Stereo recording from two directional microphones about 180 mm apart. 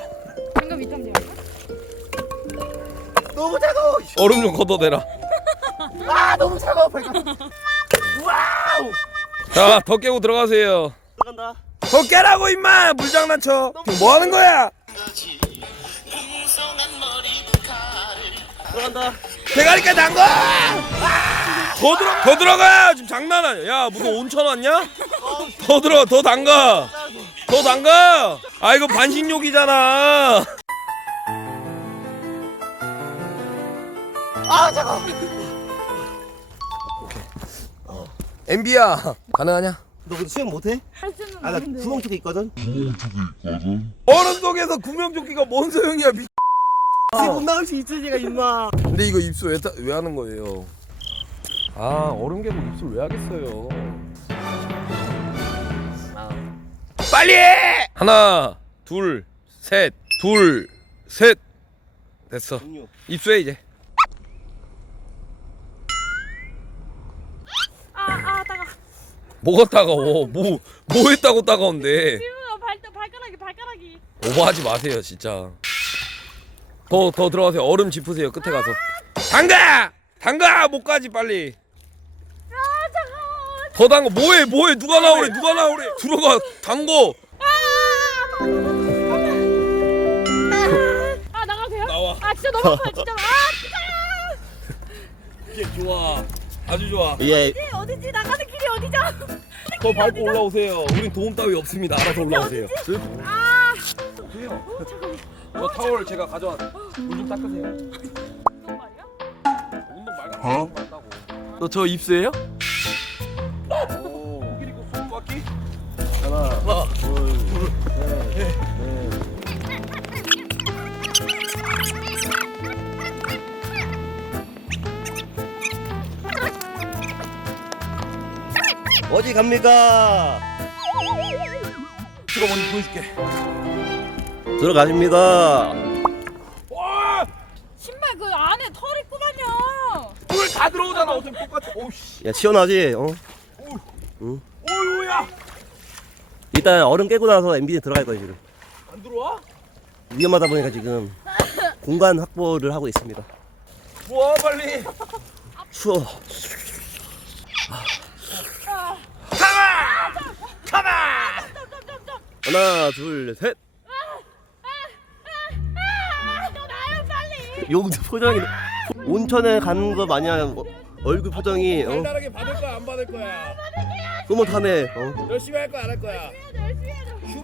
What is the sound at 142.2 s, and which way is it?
Speech, 5° right (ahead or behind).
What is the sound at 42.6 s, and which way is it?
Speech, 35° right (ahead or behind).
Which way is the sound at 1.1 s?
Centre (ahead or behind).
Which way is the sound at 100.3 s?
45° left (ahead or behind).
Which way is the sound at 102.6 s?
5° left (ahead or behind).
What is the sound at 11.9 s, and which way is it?
Speech, 15° left (ahead or behind).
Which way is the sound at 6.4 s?
15° right (ahead or behind).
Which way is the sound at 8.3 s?
10° left (ahead or behind).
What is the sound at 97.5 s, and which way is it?
Music, 10° left (ahead or behind).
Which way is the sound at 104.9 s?
Centre (ahead or behind).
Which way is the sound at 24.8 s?
45° right (ahead or behind).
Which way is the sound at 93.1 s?
Centre (ahead or behind).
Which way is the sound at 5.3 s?
65° right (ahead or behind).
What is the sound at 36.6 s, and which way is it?
Music, centre (ahead or behind).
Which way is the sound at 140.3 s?
Centre (ahead or behind).